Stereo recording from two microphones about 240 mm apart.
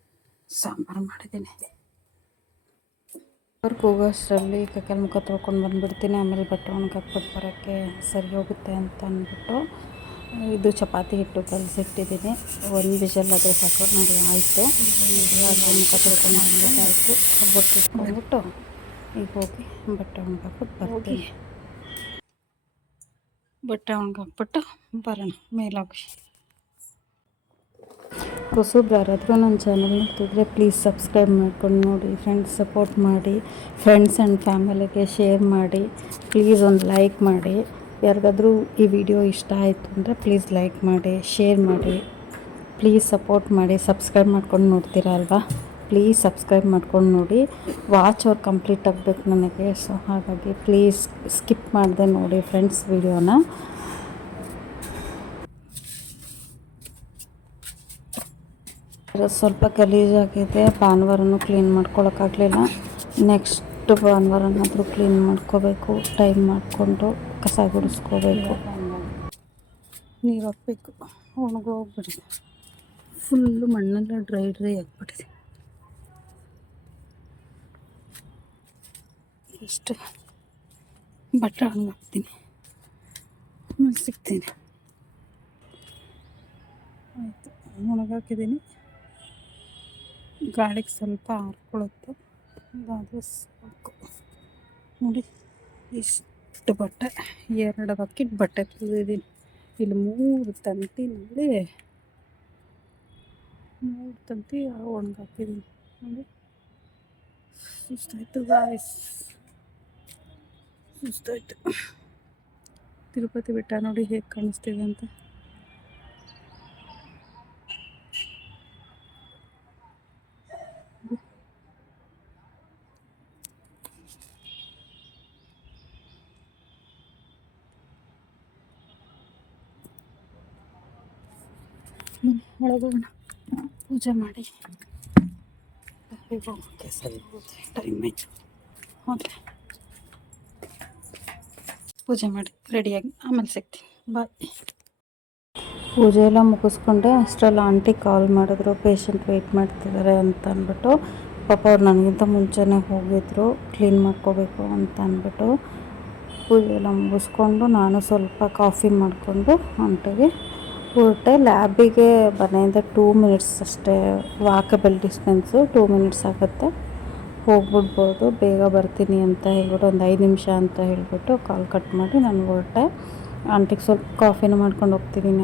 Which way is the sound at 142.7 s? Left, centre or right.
Right.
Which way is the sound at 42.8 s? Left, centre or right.
Left.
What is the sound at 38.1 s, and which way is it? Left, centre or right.
Speech, left.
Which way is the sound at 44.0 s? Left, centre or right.
Left.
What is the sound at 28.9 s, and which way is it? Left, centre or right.
Speech, left.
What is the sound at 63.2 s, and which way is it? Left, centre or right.
A woman's voice, left.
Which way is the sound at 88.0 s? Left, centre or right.
Centre.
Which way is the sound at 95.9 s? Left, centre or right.
Centre.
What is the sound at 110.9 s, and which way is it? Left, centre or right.
Speech, centre.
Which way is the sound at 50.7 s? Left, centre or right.
Left.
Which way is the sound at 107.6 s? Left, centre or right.
Centre.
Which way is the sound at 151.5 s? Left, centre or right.
Centre.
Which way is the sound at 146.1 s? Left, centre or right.
Left.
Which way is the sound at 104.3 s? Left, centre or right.
Centre.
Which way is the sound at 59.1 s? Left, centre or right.
Left.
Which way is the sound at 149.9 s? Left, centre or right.
Left.